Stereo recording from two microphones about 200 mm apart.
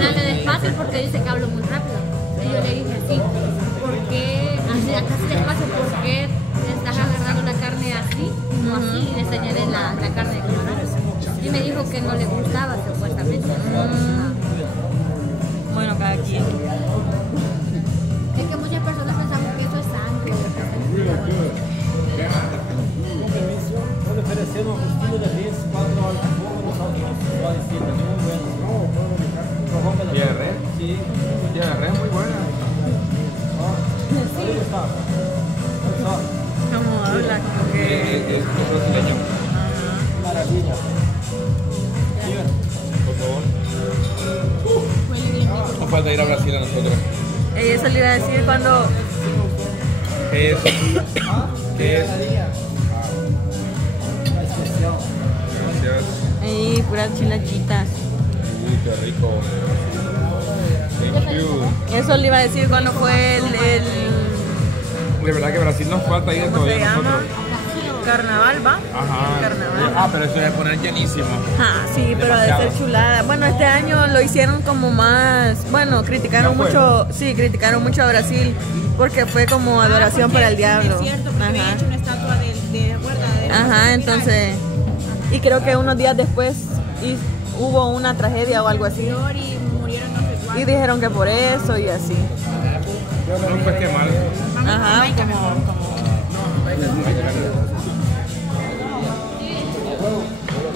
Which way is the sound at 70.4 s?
60° right (ahead or behind).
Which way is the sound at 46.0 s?
30° right (ahead or behind).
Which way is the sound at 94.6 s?
50° right (ahead or behind).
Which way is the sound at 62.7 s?
60° right (ahead or behind).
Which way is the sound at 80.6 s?
40° right (ahead or behind).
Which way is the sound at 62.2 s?
40° right (ahead or behind).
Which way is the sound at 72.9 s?
40° right (ahead or behind).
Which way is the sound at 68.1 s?
55° right (ahead or behind).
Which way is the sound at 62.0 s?
20° right (ahead or behind).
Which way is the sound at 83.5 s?
45° right (ahead or behind).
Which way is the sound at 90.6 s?
15° left (ahead or behind).